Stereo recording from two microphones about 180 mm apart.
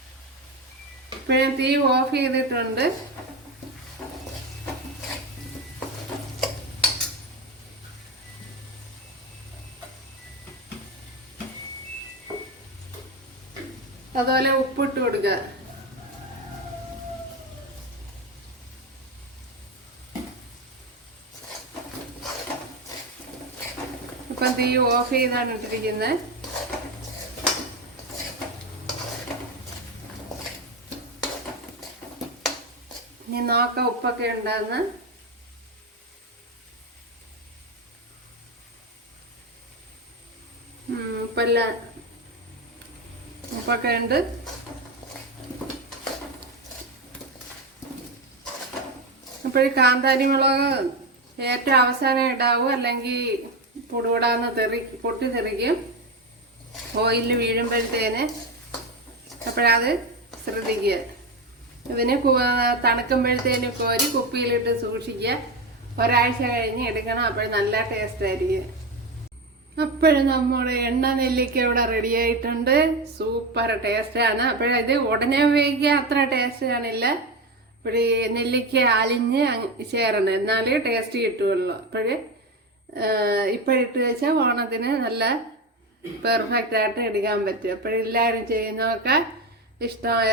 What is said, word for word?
ഇപ്പൊ ഞാൻ തീ ഓഫ് ചെയ്തിട്ടുണ്ട്. അതുപോലെ ഉപ്പിട്ട് കൊടുക്കുക. ഇപ്പം തീ ഓഫ് ചെയ്താണ് ഇട്ടിരിക്കുന്നത്. ഇനി നോക്കാം ഉപ്പൊക്കെ ഉണ്ടാകുന്ന. ഉപ്പെല്ലാം ഉപ്പൊക്കെ ഉണ്ട്. അപ്പോൾ ഈ കാന്താരി മുളക് ഏറ്റവും അവസാനം ഇടാവൂ, അല്ലെങ്കിൽ പൊടുപൊടാന്ന് തെറി പൊട്ടി തെറിക്കും ഓയിലിൽ വീഴുമ്പോഴത്തേന്. അപ്പോഴത് ശ്രദ്ധിക്കുക. ഇതിന് തണുക്കുമ്പോഴത്തേന് കോരി കുപ്പിയിലിട്ട് സൂക്ഷിക്കുക. ഒരാഴ്ച കഴിഞ്ഞ് എടുക്കണം. അപ്പോൾ നല്ല ടേസ്റ്റ് ആയിരിക്കും. അപ്പോഴും നമ്മുടെ എണ്ണ നെല്ലിക്ക ഇവിടെ റെഡി ആയിട്ടുണ്ട്. സൂപ്പർ ടേസ്റ്റാണ്. അപ്പോഴത് ഉടനെ ഉപയോഗിക്കുക അത്ര ടേസ്റ്റ് കാണില്ല. അപ്പോഴേ നെല്ലിക്ക അലിഞ്ഞ് ചേരണം, എന്നാലേ ടേസ്റ്റ് കിട്ടുകയുള്ളൂ. അപ്പോഴേ ഇപ്പോഴിട്ട് വെച്ചാൽ ഓണത്തിന് നല്ല പെർഫെക്റ്റ് ആയിട്ട് എടുക്കാൻ പറ്റും. അപ്പോഴെല്ലാവരും ചെയ്യുന്നതൊക്കെ ഇഷ്ടമായ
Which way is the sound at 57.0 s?
65° right (ahead or behind).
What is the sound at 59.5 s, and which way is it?
A woman's voice, 60° right (ahead or behind).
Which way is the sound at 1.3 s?
65° right (ahead or behind).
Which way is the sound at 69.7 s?
65° right (ahead or behind).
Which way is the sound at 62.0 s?
60° right (ahead or behind).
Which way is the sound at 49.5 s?
60° right (ahead or behind).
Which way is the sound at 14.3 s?
60° right (ahead or behind).